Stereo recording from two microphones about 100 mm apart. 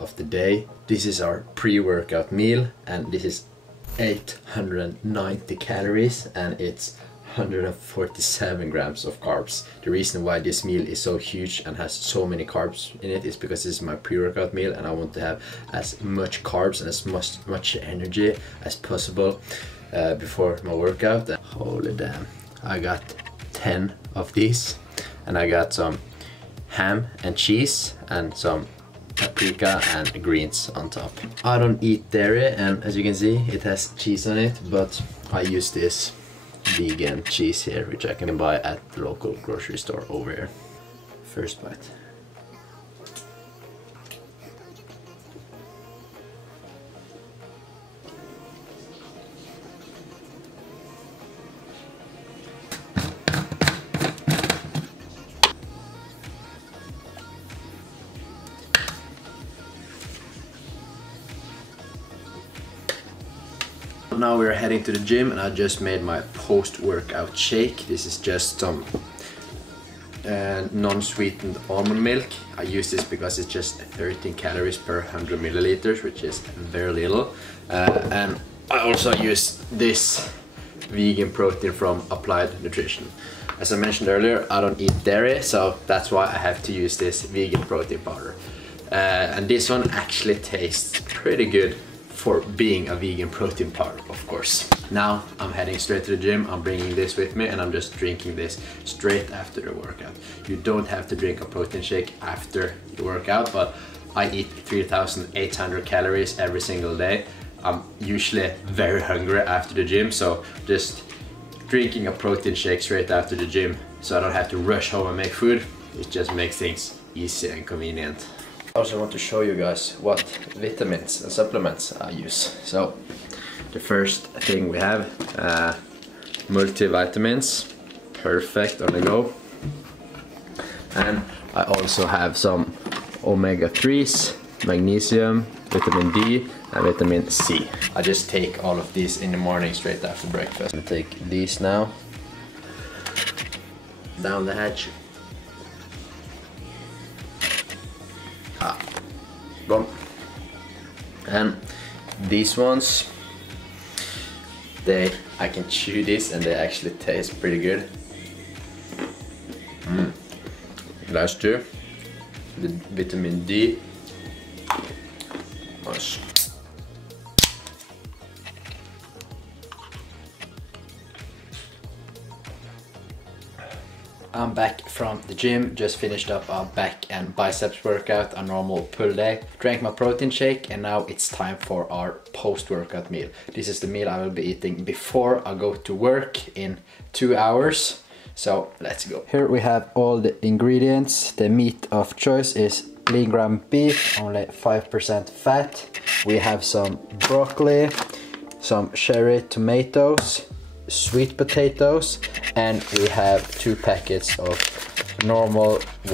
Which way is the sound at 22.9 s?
Centre (ahead or behind).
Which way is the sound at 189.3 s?
20° left (ahead or behind).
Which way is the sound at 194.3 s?
15° left (ahead or behind).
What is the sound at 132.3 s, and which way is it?
Speech, 10° left (ahead or behind).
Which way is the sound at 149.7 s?
Centre (ahead or behind).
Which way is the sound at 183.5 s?
5° left (ahead or behind).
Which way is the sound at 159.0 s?
5° left (ahead or behind).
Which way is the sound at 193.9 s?
35° left (ahead or behind).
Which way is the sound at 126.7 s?
5° left (ahead or behind).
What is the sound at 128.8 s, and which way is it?
Speech, 25° left (ahead or behind).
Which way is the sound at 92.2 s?
5° left (ahead or behind).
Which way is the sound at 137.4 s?
10° left (ahead or behind).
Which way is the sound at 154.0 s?
5° left (ahead or behind).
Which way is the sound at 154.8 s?
10° left (ahead or behind).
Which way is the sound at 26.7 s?
5° right (ahead or behind).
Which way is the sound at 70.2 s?
5° left (ahead or behind).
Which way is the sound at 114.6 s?
5° left (ahead or behind).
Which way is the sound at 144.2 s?
Centre (ahead or behind).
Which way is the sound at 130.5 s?
25° left (ahead or behind).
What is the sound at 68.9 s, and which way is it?
Music, 55° right (ahead or behind).